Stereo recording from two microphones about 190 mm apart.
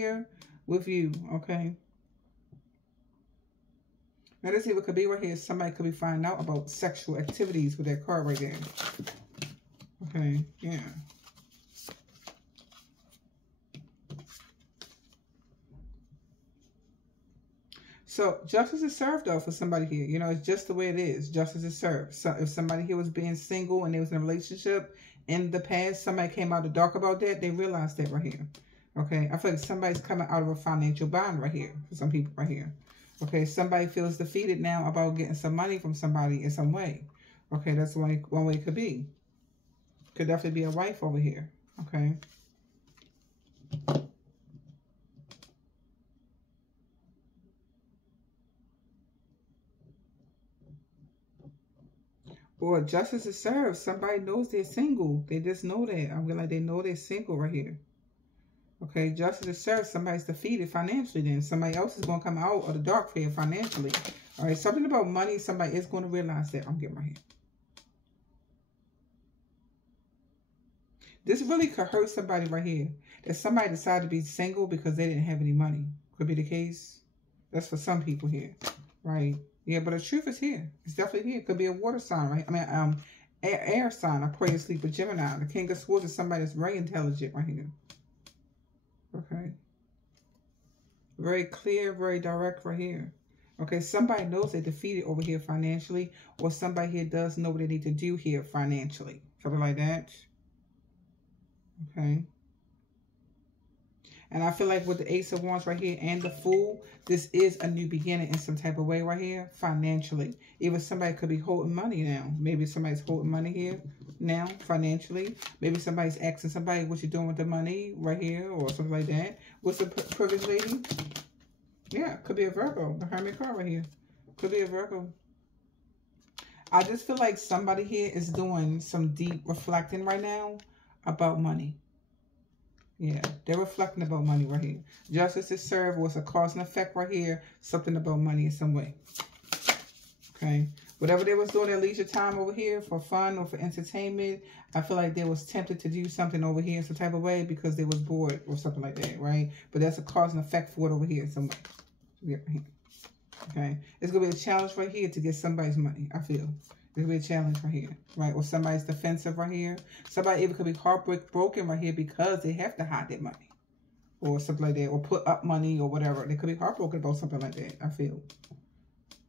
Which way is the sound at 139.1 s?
30° right (ahead or behind).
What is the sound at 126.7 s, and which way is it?
Speech, 40° right (ahead or behind).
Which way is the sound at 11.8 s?
25° right (ahead or behind).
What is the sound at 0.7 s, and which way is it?
Speech, 45° right (ahead or behind).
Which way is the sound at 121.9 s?
50° right (ahead or behind).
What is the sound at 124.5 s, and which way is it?
Speech, 45° right (ahead or behind).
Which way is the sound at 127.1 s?
40° right (ahead or behind).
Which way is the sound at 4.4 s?
45° right (ahead or behind).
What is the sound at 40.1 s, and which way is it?
Speech, 45° right (ahead or behind).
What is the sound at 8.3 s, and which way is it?
Shuffling cards, 25° right (ahead or behind).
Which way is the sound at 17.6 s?
45° right (ahead or behind).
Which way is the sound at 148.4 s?
40° right (ahead or behind).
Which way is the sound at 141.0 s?
50° right (ahead or behind).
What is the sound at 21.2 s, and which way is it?
Speech, 45° right (ahead or behind).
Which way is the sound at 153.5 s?
45° right (ahead or behind).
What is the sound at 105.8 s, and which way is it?
Speech, 45° right (ahead or behind).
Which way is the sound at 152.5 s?
15° right (ahead or behind).